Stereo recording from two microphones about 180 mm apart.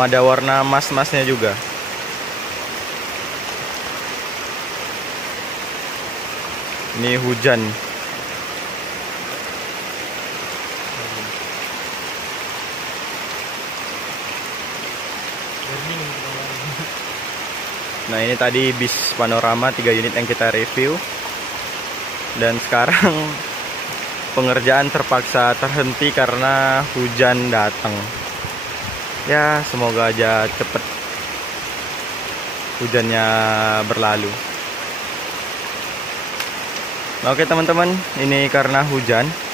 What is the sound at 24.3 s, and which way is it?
Speech, 10° left (ahead or behind).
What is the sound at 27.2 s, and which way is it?
Speech, 10° left (ahead or behind).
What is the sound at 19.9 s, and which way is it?
Speech, 10° left (ahead or behind).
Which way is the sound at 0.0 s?
5° left (ahead or behind).